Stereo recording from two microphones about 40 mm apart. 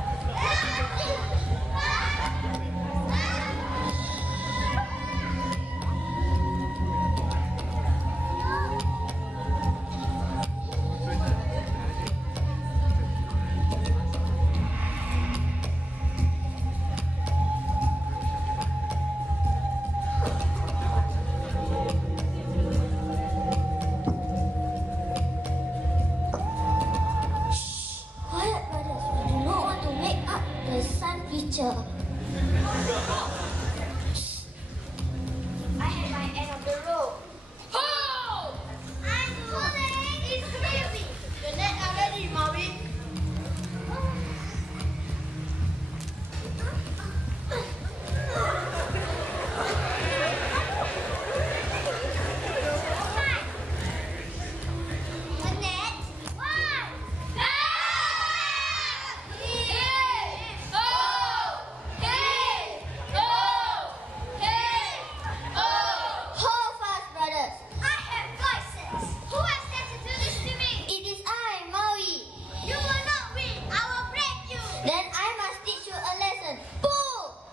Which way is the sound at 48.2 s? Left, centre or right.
Centre.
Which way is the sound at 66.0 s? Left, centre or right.
Centre.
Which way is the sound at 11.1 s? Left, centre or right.
Right.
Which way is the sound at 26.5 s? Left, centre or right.
Right.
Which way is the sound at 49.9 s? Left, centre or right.
Left.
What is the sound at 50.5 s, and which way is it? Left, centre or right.
Music, left.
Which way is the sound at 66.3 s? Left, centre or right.
Right.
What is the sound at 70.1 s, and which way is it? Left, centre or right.
Children playing, right.